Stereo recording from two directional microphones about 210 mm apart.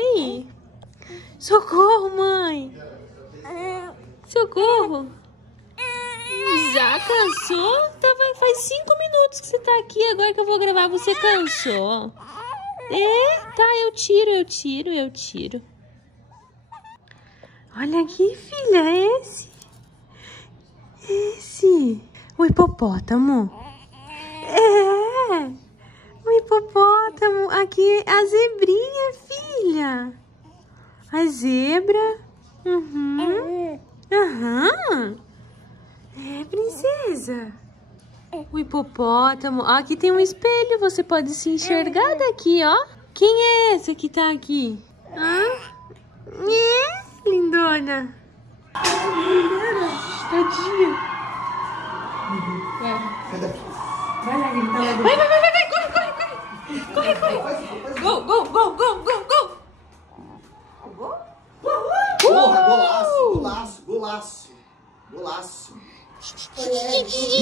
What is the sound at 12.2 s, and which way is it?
Baby cry, 15° left (ahead or behind).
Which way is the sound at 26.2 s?
10° left (ahead or behind).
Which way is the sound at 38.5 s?
20° left (ahead or behind).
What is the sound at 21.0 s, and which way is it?
Speech, 15° left (ahead or behind).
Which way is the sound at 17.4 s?
10° left (ahead or behind).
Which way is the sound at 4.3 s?
25° left (ahead or behind).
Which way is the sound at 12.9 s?
30° left (ahead or behind).